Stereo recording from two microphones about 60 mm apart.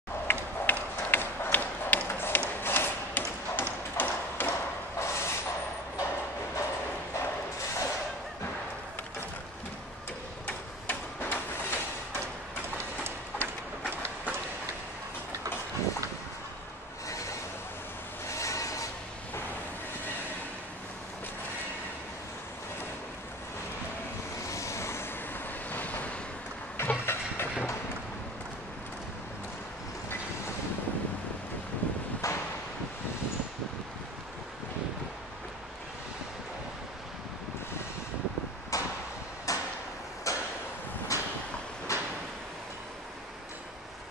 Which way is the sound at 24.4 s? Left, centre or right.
Left.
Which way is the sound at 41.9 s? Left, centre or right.
Left.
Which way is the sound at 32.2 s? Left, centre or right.
Left.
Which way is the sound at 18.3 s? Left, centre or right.
Left.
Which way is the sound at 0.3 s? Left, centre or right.
Left.